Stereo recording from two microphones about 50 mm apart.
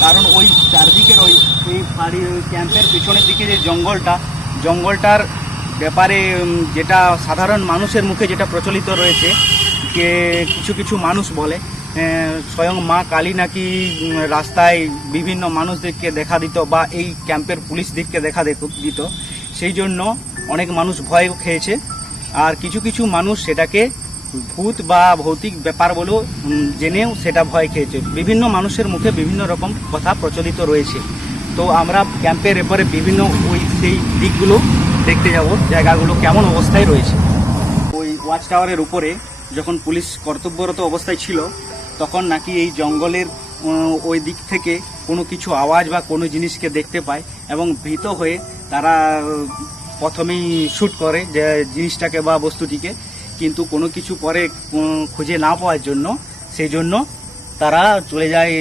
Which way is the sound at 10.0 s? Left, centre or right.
Centre.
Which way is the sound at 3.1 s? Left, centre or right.
Centre.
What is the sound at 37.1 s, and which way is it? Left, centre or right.
Vehicle, right.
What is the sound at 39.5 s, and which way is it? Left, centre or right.
Speech, centre.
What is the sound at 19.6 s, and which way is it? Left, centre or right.
Speech, centre.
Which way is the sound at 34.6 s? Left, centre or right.
Right.